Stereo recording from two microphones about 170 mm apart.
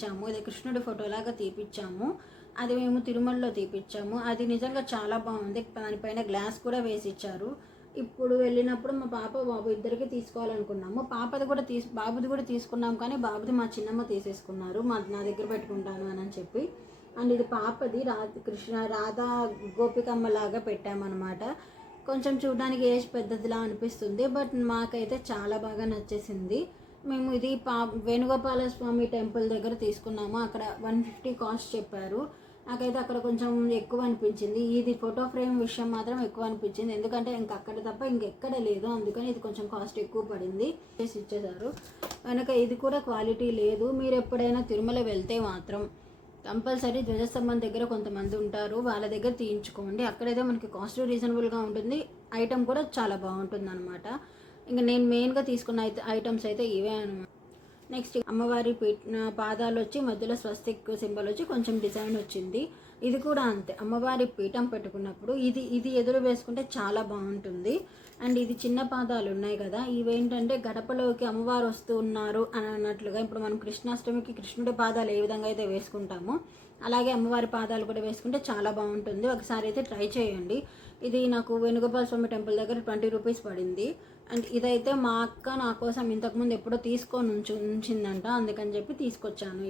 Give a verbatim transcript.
ఇది కృష్ణుడి ఫోటోలాగా తీపిచ్చాము. అది మేము తిరుమలలో తీపిచ్చాము. అది నిజంగా చాలా బాగుంది. దానిపైన గ్లాస్ కూడా వేసి ఇచ్చారు. ఇప్పుడు వెళ్ళినప్పుడు మా పాప బాబు ఇద్దరికి తీసుకోవాలనుకున్నాము. పాపది కూడా తీసు బాబుది కూడా తీసుకున్నాము, కానీ బాబుది మా చిన్నమ్మ తీసేసుకున్నారు. మా నా దగ్గర పెట్టుకుంటాను అని చెప్పి. అండ్ ఇది పాపది రా కృష్ణ రాధా గోపికమ్మలాగా పెట్టామన్నమాట. కొంచెం చూడడానికి ఏజ్ పెద్దదిలా అనిపిస్తుంది, బట్ మాకైతే చాలా బాగా నచ్చేసింది. మేము ఇది పా వేణుగోపాల స్వామి టెంపుల్ దగ్గర తీసుకున్నాము. అక్కడ వన్ ఫిఫ్టీ కాస్ట్ చెప్పారు. నాకైతే అక్కడ కొంచెం ఎక్కువ అనిపించింది. ఇది ఫోటో ఫ్రేమ్ విషయం మాత్రం ఎక్కువ అనిపించింది, ఎందుకంటే ఇంక అక్కడ తప్ప ఇంకెక్కడ లేదు. అందుకని ఇది కొంచెం కాస్ట్ ఎక్కువ పడింది చేసి ఇచ్చేసారు. కనుక ఇది కూడా క్వాలిటీ లేదు. మీరు ఎప్పుడైనా తిరుమల వెళ్తే మాత్రం కంపల్సరీ ధ్వజస్తంభం దగ్గర కొంతమంది ఉంటారు, వాళ్ళ దగ్గర తీయించుకోండి. అక్కడైతే మనకి కాస్ట్ రీజనబుల్గా ఉంటుంది, ఐటమ్ కూడా చాలా బాగుంటుంది అనమాట. ఇంకా నేను మెయిన్గా తీసుకున్న ఐటమ్స్ అయితే ఇవే అనమాట. నెక్స్ట్ అమ్మవారి పాదాలు వచ్చి మధ్యలో స్వస్తిక్ సింబల్ వచ్చి కొంచెం డిజైన్ వచ్చింది. ఇది కూడా అంతే, అమ్మవారి పీఠం పెట్టుకున్నప్పుడు ఇది ఇది ఎదురు వేసుకుంటే చాలా బాగుంటుంది. అండ్ ఇది చిన్న పాదాలు ఉన్నాయి కదా, ఇవేంటంటే గడపలోకి అమ్మవారు వస్తూ ఉన్నారు అని అన్నట్లుగా. ఇప్పుడు మనం కృష్ణాష్టమికి కృష్ణుడి పాదాలు ఏ విధంగా అయితే వేసుకుంటామో అలాగే అమ్మవారి పాదాలు కూడా వేసుకుంటే చాలా బాగుంటుంది. ఒకసారి అయితే ట్రై చేయండి. ఇది నాకు వేణుగోపాల స్వామి టెంపుల్ దగ్గర ట్వంటీ రూపీస్ పడింది. అండ్ ఇదైతే మా అక్క నా కోసం ఇంతకుముందు ఎప్పుడో తీసుకొని ఉంచి ఉంచిందంట, అందుకని చెప్పి తీసుకొచ్చాను.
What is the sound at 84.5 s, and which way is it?
A woman's voice, 5° left (ahead or behind).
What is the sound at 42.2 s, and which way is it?
A woman's voice, centre (ahead or behind).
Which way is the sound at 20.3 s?
Centre (ahead or behind).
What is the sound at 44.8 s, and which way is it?
A woman's voice, 5° left (ahead or behind).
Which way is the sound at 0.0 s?
5° left (ahead or behind).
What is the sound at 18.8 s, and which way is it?
Speech, 20° left (ahead or behind).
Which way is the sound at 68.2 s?
5° left (ahead or behind).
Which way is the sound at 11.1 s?
5° left (ahead or behind).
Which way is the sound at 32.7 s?
10° left (ahead or behind).